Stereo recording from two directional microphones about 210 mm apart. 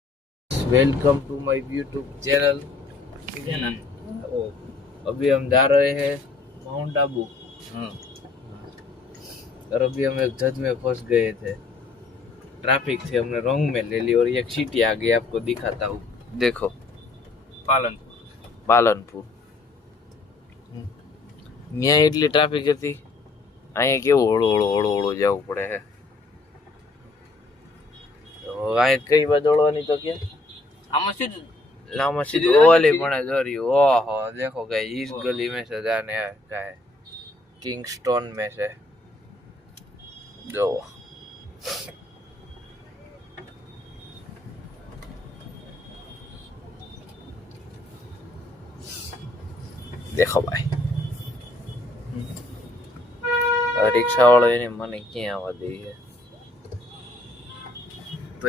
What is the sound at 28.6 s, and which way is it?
Speech, centre (ahead or behind).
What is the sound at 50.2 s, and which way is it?
Speech, 15° left (ahead or behind).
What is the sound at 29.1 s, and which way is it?
Speech, 20° left (ahead or behind).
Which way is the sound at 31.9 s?
5° left (ahead or behind).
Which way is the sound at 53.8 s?
5° left (ahead or behind).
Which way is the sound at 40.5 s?
10° right (ahead or behind).